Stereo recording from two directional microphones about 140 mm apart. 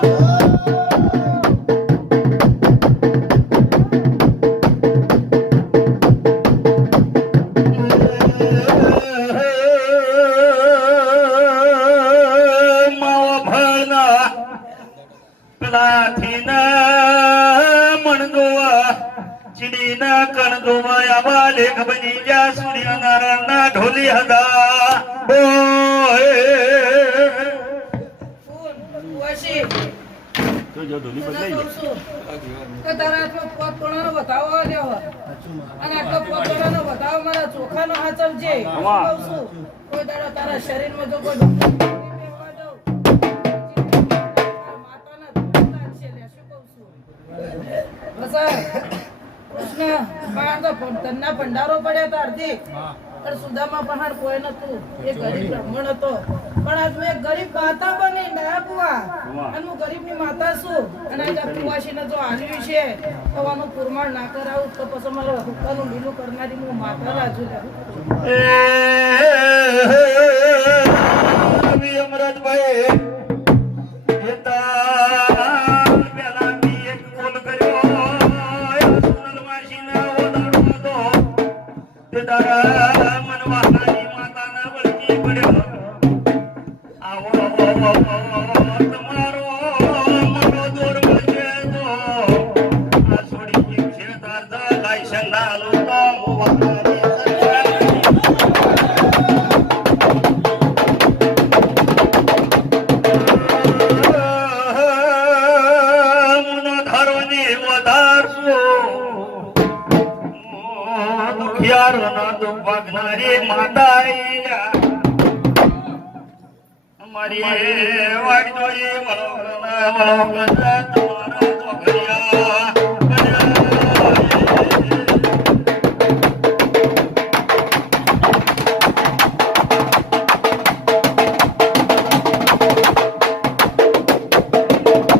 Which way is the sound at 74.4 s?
20° left (ahead or behind).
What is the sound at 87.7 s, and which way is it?
Music, 10° left (ahead or behind).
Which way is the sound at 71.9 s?
25° left (ahead or behind).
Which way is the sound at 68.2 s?
10° right (ahead or behind).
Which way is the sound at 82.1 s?
5° left (ahead or behind).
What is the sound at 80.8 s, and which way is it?
Music, 10° left (ahead or behind).